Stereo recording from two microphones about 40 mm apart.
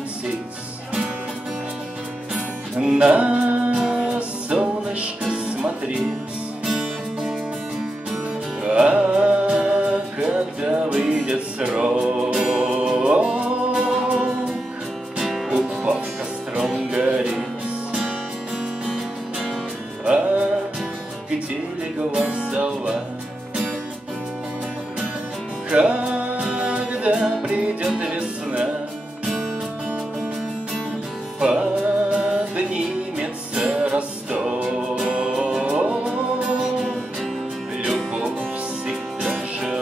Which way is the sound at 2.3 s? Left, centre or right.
Right.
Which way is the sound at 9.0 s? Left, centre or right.
Right.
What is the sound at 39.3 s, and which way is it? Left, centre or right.
Music, right.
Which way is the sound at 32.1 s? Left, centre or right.
Right.